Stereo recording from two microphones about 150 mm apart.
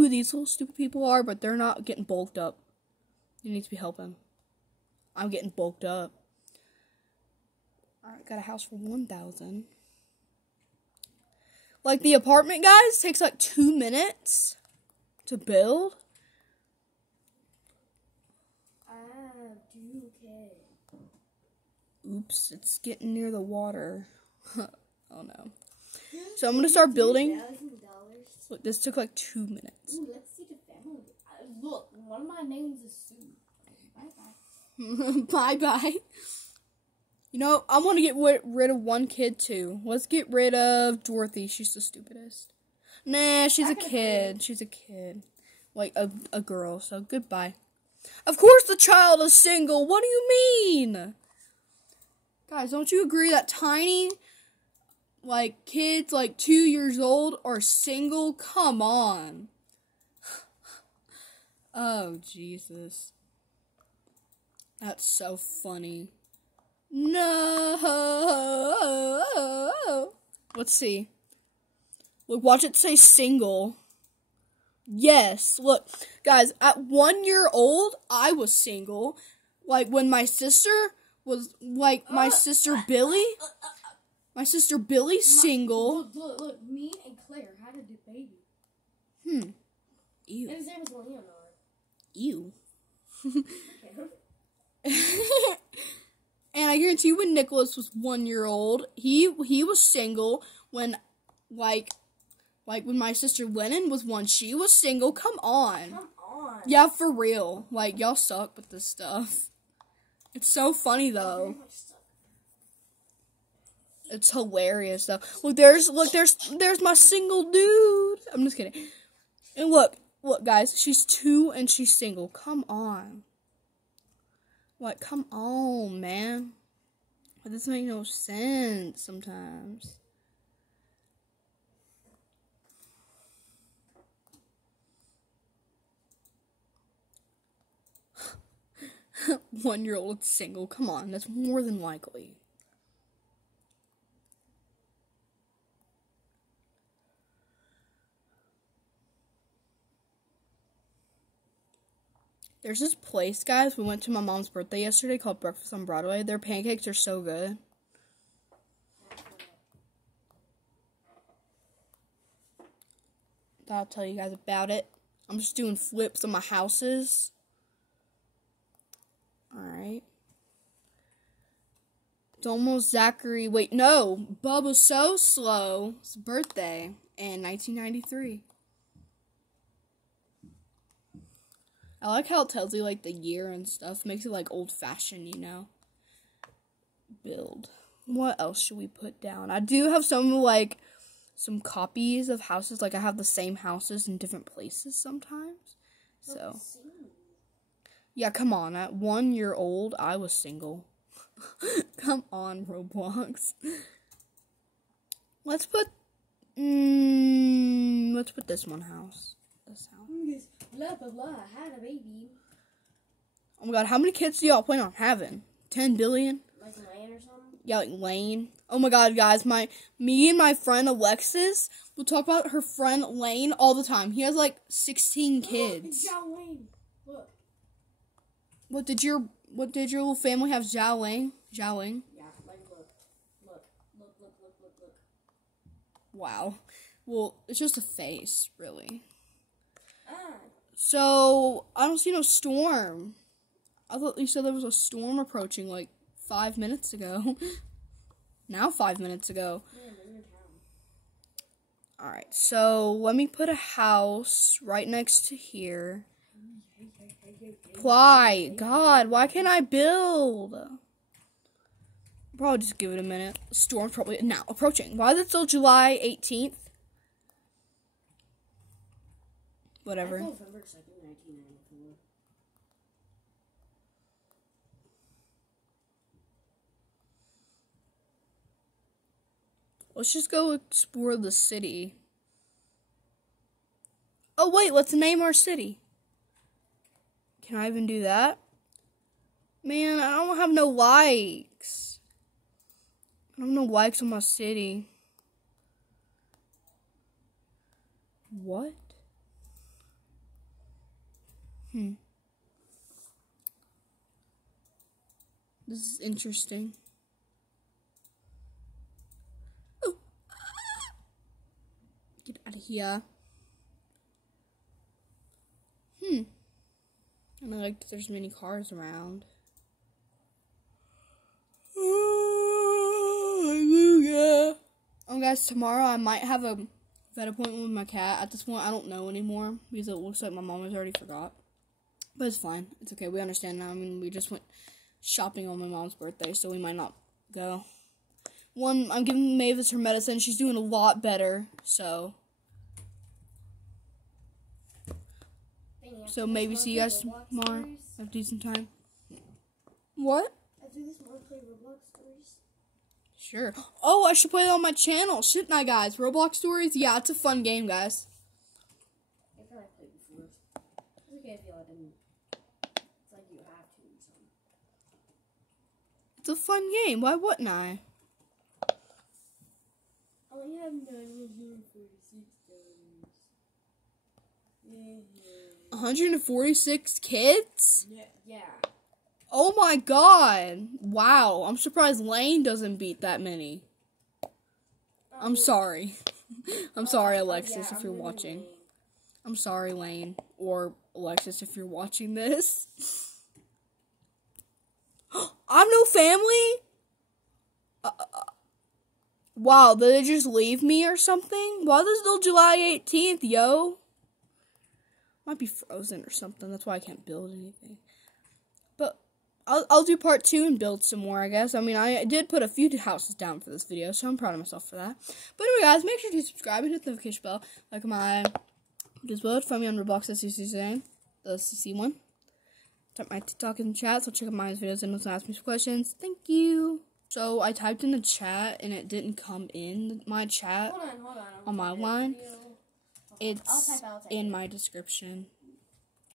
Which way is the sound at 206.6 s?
50° left (ahead or behind).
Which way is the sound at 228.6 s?
40° left (ahead or behind).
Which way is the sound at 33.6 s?
50° left (ahead or behind).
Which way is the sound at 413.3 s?
40° left (ahead or behind).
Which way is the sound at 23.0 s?
45° left (ahead or behind).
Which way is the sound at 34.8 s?
35° left (ahead or behind).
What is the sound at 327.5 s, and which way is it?
Speech, 40° left (ahead or behind).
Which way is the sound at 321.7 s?
45° left (ahead or behind).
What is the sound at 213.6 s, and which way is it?
A woman's voice, 40° left (ahead or behind).